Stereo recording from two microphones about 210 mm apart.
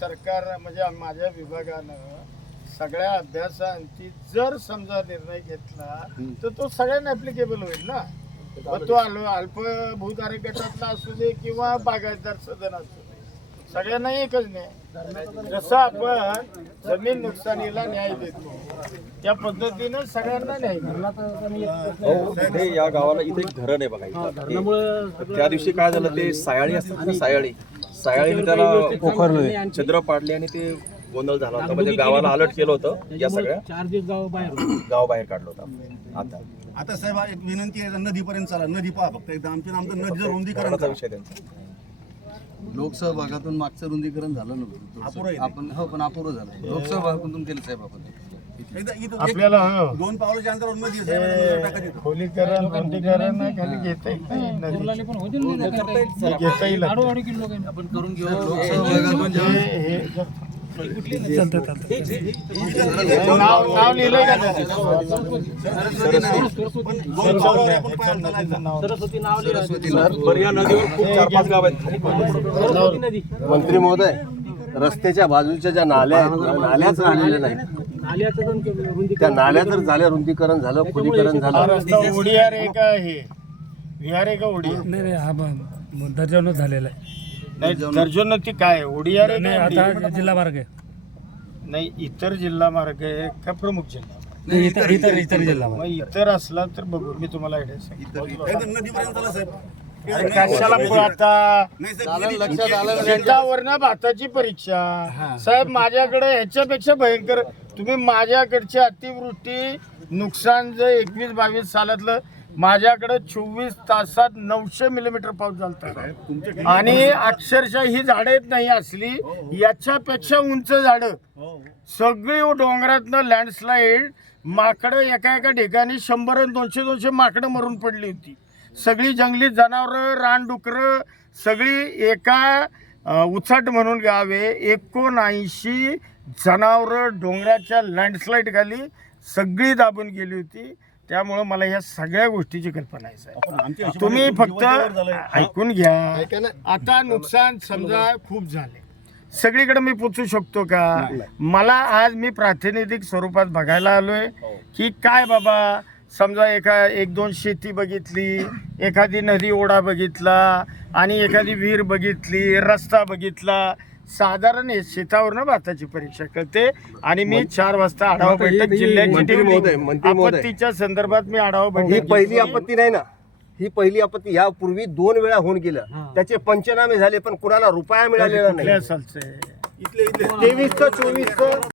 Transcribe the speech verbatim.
सरकार म्हणजे माझ्या विभागानं सगळ्या अभ्यासांची जर समजा निर्णय घेतला तर तो सगळ्यांना ऍप्लिकेबल होईल ना. मग तो अल्पभूधारक गटातला असू दे किंवा बागायतदार सदन असू दे, सगळ्यांना एकच नाही. जसं आपण जमीन नुकसानीला न्याय देतो त्या पद्धतीनं सगळ्यांना न्याय. या गावाला इथे एक धरण आहे बघा, त्या दिवशी काय झालं ते सायाळी असतात ना, सायाळी सायाळीने त्याला पोखरले, छिद्र पाडले आणि ते गोंधळ झाला होता. म्हणजे गावाला अलर्ट केलं होतं, या सगळ्या चार दिवस गाव बाहेर गाव बाहेर काढलं होतं. आता आता साहेब एक विनंती आहे, नदीपर्यंत चला, नदी पहा फक्त एकदा आमच्या आमचं नदीचं रुंदीकरणाचा विषय त्यांचा. लोकसहभागातून मागचं रुंदीकरण झालं नव्हतं आपण, हो पण अपुरं झालं. लोकसहभागातून केलं साहेब आपण. आपल्याला दोन पावलाच्या अंतरावर नदी खोलीकरण रुंदीकरण खाली घेता येत नाही, घेता येईल आपण करून घेऊ. लोकसहभागातून नाव लिहिलंय का सरस्वती नाव लिहिलं. मंत्री महोदय, रस्त्याच्या बाजूच्या ज्या नाल्या आहेत नाल्याच राहिलेल्या नाहीत. त्या नाल्या तर झाल्या, रुंदीकरण झालं, खोलीकरण झालं. रस्ता ओढीआर आहे का हे विहार आहे का ओढी? नाही हा दर्जावरच झालेला आहे. नाही दर्जोन्नती काय ओढीआर आहे नाही, आता जिल्हा मार्ग आहे. नाही इतर जिल्हा मार्ग आहे का प्रमुख जिल्हा? नाही इतर इतर इतर जिल्हा. मग इतर असला तर बघू, मी तुम्हाला आयडिया सांगतो. कशाला आता शेतावरनं भाताची परीक्षा साहेब माझ्याकडे ह्याच्यापेक्षा भयंकर. तुम्ही माझ्याकडची अतिवृष्टी नुकसान जे एकवीस बावीस सालातलं माझ्याकडे चोवीस तासात नऊशे मिलीमीटर पाऊस झाला आणि अक्षरशः ही झाडं येत नाही असली, याच्यापेक्षा उंच झाडं सगळी डोंगरातनं लँडस्लाईड माकडं एका एका ठिकाणी शंभर दोनशे दोनशे माकडं मरून पडली होती. सगळी जंगली जनावरं रानडुकरं सगळी एका उचाट म्हणून गावे एकोणऐंशी जनावरं डोंगराच्या लँडस्लाईड खाली सगळी दाबून गेली होती. त्यामुळे मला ह्या सगळ्या गोष्टीची कल्पना आहे साहेब. तुम्ही फक्त ऐकून घ्या. आता नुकसान समजा खूप झाले, सगळीकडे मी पोचू शकतो का? मला आज मी प्रातिनिधिक स्वरूपात बघायला आलोय की काय बाबा समजा एका एक दोन शेती बघितली, एखादी नदी ओढा बघितला आणि एखादी विहीर बघितली, रस्ता बघितला. साधारण हे शेतावरनं भाताची परीक्षा करते आणि मी चार वाजता आढावा बैठक जिल्ह्याची आपत्तीच्या संदर्भात मी आढावा बैठक. ही पहिली आपत्ती नाही ना, ही पहिली आपत्ती यापूर्वी दोन वेळा होऊन गेल्या, त्याचे पंचनामे झाले पण कुणाला रुपया मिळालेला नाही. तेवीस चोवीस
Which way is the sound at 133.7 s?
Centre (ahead or behind).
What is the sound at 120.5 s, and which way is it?
Speech, 20° left (ahead or behind).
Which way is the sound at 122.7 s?
15° left (ahead or behind).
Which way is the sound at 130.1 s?
5° left (ahead or behind).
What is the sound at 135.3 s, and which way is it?
Speech, 15° left (ahead or behind).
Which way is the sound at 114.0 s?
5° left (ahead or behind).